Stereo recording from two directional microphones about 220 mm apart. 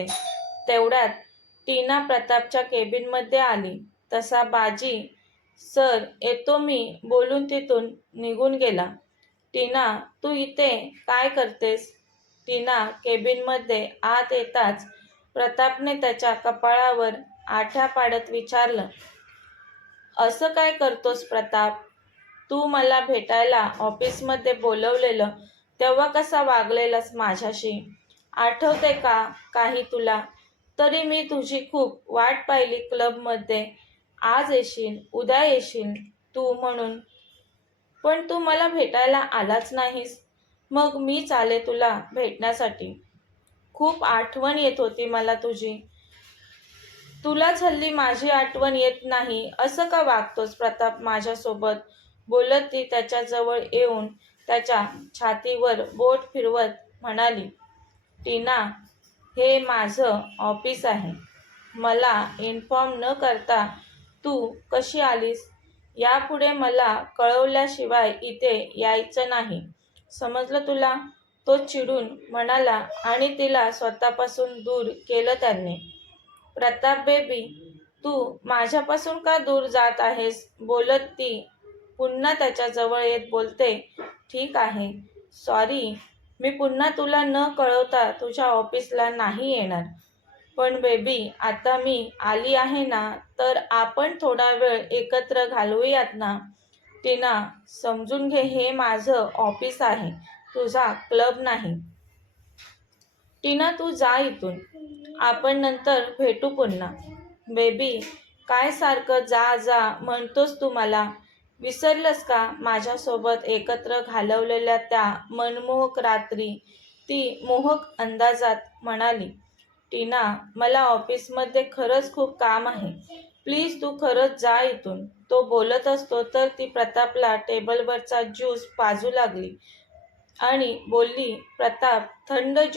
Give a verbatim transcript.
तेवढ्यात टीना प्रतापच्या केबिनमध्ये आली तसा बाजी सर येतो मी बोलून तिथून निघून गेला. टीना तू इथे काय करतेस? टीना केबिनमध्ये आत येताच प्रतापने त्याच्या कपाळावर आठ्या पाडत विचारलं, असं काय करतोस प्रताप? तू मला भेटायला ऑफिसमध्ये बोलवलेलं तेव्हा कसा वागलेलास माझ्याशी? आठवते का काही तुला? तरी मी तुझी खूप वाट पाहिली क्लबमध्ये. आज येशील उद्या येशील तू म्हणून, पण तू मला भेटायला आलाच नाहीस. मग मी चाले तुला भेटण्यासाठी. खूप आठवण येत होती मला तुझी. तुलाच हल्ली माझी आठवण येत नाही असं का वागतोस प्रताप माझ्यासोबत? बोलत ती त्याच्याजवळ येऊन त्याच्या छातीवर बोट फिरवत म्हणाली, टीना हे माझं ऑफिस आहे. मला इन्फॉर्म न करता तू कशी आलीस? यापुढे मला कळवल्याशिवाय इथे यायचं नाही, समजलं तुला? तो चिडून म्हणाला आणि तिला स्वतःपासून दूर केलं त्याने. प्रताप बेबी तू माझ्यापासून का दूर जात आहेस? बोलत ती पुन्हा त्याच्याजवळ येत बोलते, ठीक आहे सॉरी, मी पुन्हा तुला न कळवता तुझ्या ऑफिसला नाही येणार. पण बेबी आता मी आली आहे ना, तर आपण थोडा वेळ एकत्र घालवूयात ना? टीना समजून घे, हे माझं ऑफिस आहे, तुझा क्लब नाही. टीना तू जा इथून, आपण नंतर भेटू पुन्हा. बेबी काय सारखं जा जा म्हणतोस तू मला? विसरलंस का माझ्यासोबत एकत्र घालवलेल्या त्या मनमोहक रात्री? ती मोहक अंदाजात म्हणाली, टीना मला ऑफिसमध्ये खरंच खूप काम आहे, प्लीज तू खरंच जा इथून. तो बोलत असतो तर ती प्रतापला टेबलवरचा ज्यूस पाजू लागली आणि बोलली, प्रताप थंड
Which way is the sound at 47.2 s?
20° left (ahead or behind).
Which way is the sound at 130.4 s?
20° left (ahead or behind).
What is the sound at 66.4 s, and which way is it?
Speech, 20° left (ahead or behind).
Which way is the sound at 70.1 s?
20° left (ahead or behind).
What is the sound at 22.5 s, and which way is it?
Speech, 20° left (ahead or behind).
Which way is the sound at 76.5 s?
20° left (ahead or behind).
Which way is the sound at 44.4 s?
20° left (ahead or behind).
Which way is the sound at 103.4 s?
20° left (ahead or behind).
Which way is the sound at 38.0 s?
20° left (ahead or behind).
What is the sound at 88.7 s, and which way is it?
A woman's voice, 20° left (ahead or behind).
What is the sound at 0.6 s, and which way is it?
Speech, 15° left (ahead or behind).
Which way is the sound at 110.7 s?
20° left (ahead or behind).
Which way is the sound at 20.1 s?
20° left (ahead or behind).